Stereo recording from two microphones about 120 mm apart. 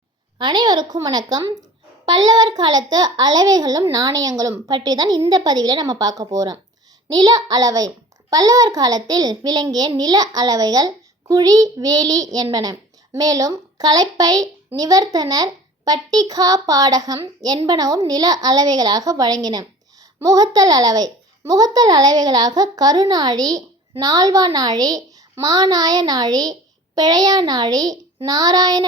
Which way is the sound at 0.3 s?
40° right (ahead or behind).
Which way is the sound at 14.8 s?
30° right (ahead or behind).